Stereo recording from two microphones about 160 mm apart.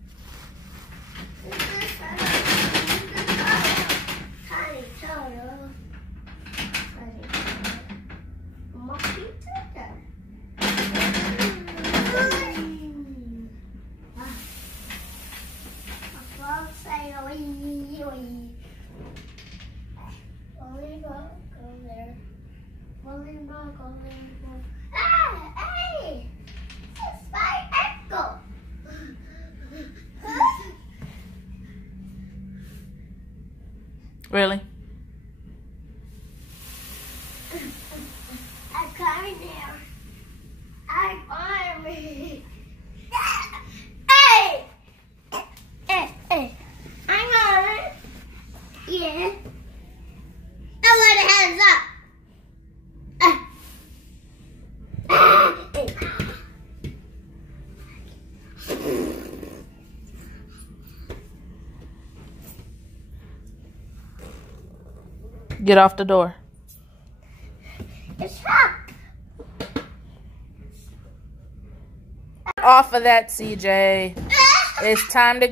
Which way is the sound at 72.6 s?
10° left (ahead or behind).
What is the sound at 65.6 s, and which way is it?
Speech, 5° right (ahead or behind).